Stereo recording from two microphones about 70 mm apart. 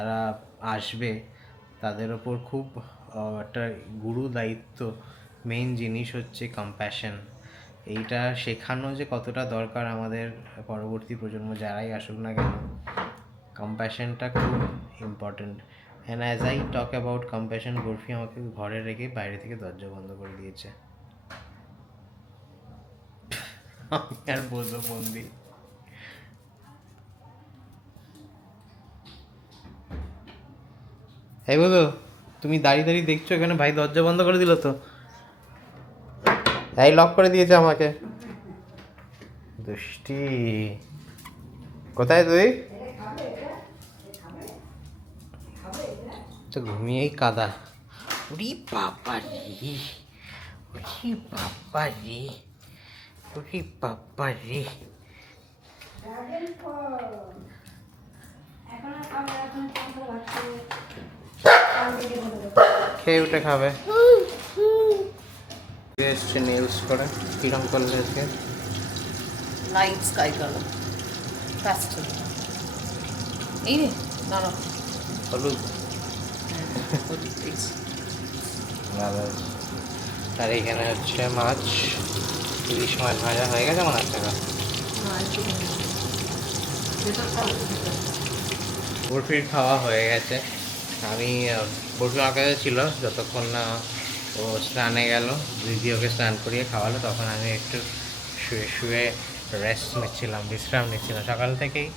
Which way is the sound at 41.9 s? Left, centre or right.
Centre.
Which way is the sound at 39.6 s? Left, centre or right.
Centre.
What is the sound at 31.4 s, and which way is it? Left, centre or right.
Speech, centre.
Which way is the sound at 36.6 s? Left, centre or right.
Centre.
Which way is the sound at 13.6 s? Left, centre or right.
Centre.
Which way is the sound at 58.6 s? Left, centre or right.
Right.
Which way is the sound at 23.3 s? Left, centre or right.
Centre.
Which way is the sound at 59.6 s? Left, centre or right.
Centre.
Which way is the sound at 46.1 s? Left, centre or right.
Centre.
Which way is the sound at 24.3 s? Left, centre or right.
Centre.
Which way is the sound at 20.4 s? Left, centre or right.
Centre.